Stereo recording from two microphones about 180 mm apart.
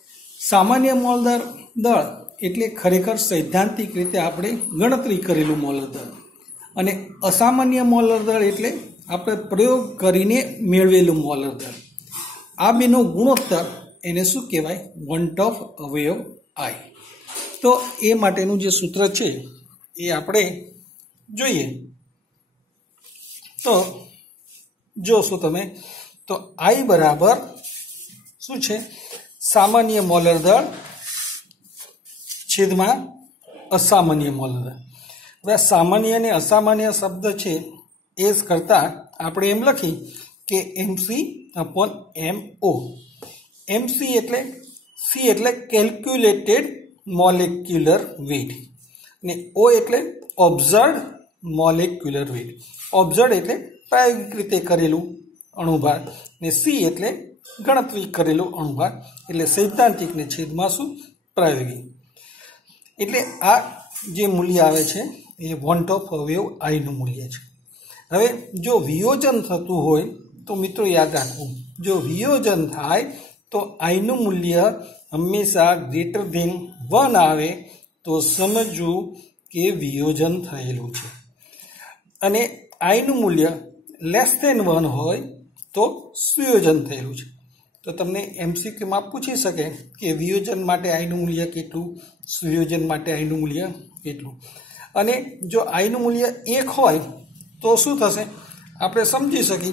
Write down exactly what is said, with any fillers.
સામાન્ય મોલદાર દળ એટલે ખરેખર સૈદ્ધાંતિક રીતે આપણે ગણતરી કરેલું મોલર દળ, અને અસામાન્ય મોલર દળ એટલે આપણે પ્રયોગ કરીને મેળવેલું મોલર દળ. આ બેનો ગુણોત્તર એને શું કહેવાય? વોન્ટ ઓફ અવયવ આઈ. તો એ માટેનું જે સૂત્ર છે એ આપણે જોઈએ. તો જોશો તમે તો આઈ બરાબર શું છે? સામાન્ય મોલર દળ છેદમાં અસામાન્ય મોલર દળ. હવે સામાન્ય અને અસામાન્ય શબ્દ છે એ જ કરતાં આપણે એમ લખી કે એમસી અપોન એમ ઓ. એમસી એટલે સી એટલે કેલ્ક્યુલેટેડ મોલેક્યુલર વેટ, ને ઓ એટલે ઓબ્ઝર્વડ મોલેક્યુલર વેટ. ઓબ્ઝર્વ એટલે પ્રાયોગિક રીતે કરેલું અણુભાર, ને સી એટલે ગણતરી કરેલું અણુભાર. એટલે સૈદ્ધાંતિક ને છેદમાં શું? પ્રાયોગિક. એટલે આ જે મૂલ્ય આવે છે એ વોન્ટ ઓફ અવયવ આઈનું મૂલ્ય છે. હવે જો વિયોજન થતું હોય તો મિત્રો યાદ રાખવું, જો વિયોજન થાય તો આઈનું મૂલ્ય હંમેશા ગ્રેટર ધેન વન આવે તો સમજવું કે વિયોજન થયેલું છે, અને આઈનું મૂલ્ય લેસ ધેન વન હોય તો સુયોજન થયેલું છે. તો તમને એમસીક્યુમાં પૂછી શકે કે વિયોજન માટે આઈનું મૂલ્ય કેટલું, સુયોજન માટે આઈનું મૂલ્ય કેટલું. અને જો આઈનું મૂલ્ય એક હોય તો શું થશે આપણે સમજી શકીએ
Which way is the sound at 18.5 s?
30° right (ahead or behind).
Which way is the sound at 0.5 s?
Centre (ahead or behind).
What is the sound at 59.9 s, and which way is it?
Speech, 5° left (ahead or behind).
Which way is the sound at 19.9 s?
5° left (ahead or behind).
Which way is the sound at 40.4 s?
5° left (ahead or behind).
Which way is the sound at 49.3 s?
5° left (ahead or behind).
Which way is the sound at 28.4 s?
5° left (ahead or behind).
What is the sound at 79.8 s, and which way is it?
Speech, 10° left (ahead or behind).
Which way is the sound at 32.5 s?
Centre (ahead or behind).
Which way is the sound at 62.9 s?
5° left (ahead or behind).